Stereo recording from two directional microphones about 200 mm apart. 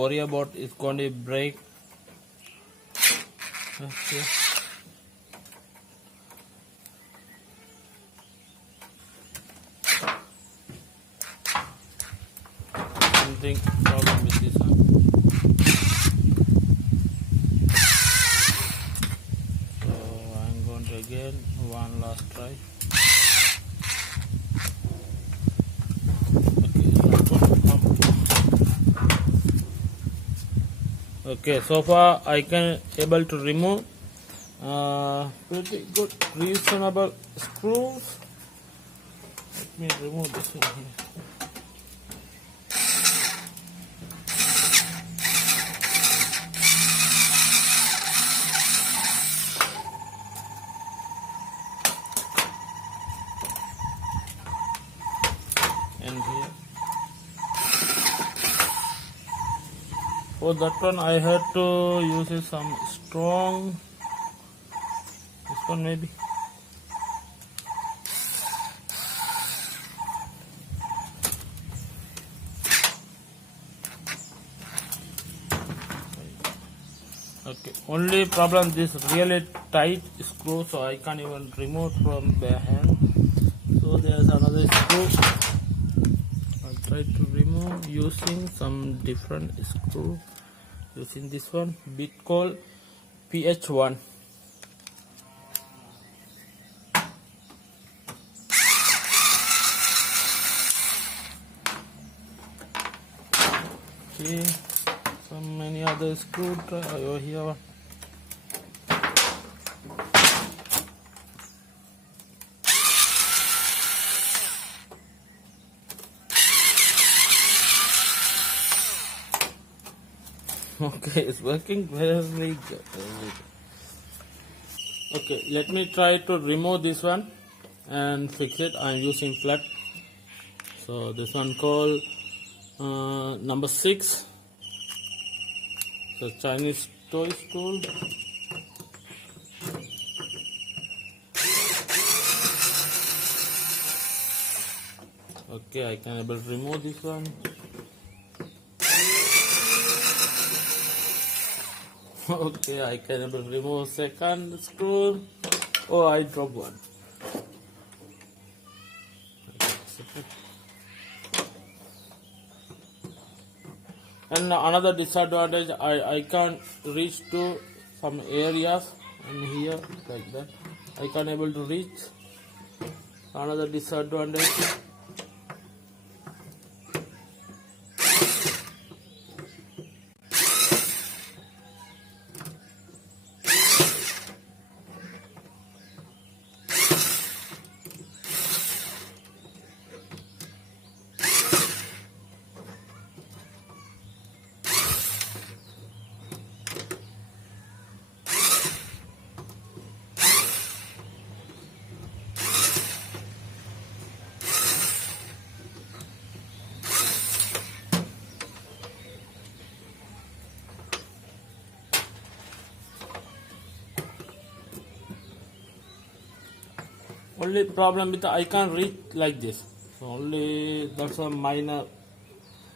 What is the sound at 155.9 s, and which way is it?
A man's voice, 20° left (ahead or behind).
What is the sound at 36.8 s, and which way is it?
Speech, 15° left (ahead or behind).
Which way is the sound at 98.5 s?
Centre (ahead or behind).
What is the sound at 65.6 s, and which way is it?
Speech, 5° left (ahead or behind).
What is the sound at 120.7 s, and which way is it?
Speech, 10° left (ahead or behind).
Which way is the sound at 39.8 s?
5° left (ahead or behind).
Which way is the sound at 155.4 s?
5° right (ahead or behind).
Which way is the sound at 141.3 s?
Centre (ahead or behind).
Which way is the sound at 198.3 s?
Centre (ahead or behind).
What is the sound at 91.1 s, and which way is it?
Speech, 15° left (ahead or behind).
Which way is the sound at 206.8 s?
Centre (ahead or behind).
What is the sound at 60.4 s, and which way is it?
Speech, 20° left (ahead or behind).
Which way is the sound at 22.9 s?
Centre (ahead or behind).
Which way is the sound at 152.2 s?
15° left (ahead or behind).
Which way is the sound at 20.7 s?
Centre (ahead or behind).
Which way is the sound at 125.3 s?
25° left (ahead or behind).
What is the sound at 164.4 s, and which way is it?
A man's voice, 20° left (ahead or behind).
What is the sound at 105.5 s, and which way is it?
Speech, 5° left (ahead or behind).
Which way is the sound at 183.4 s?
Centre (ahead or behind).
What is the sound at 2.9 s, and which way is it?
Insect, 5° right (ahead or behind).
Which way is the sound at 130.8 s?
30° left (ahead or behind).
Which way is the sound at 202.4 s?
Centre (ahead or behind).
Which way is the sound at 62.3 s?
5° left (ahead or behind).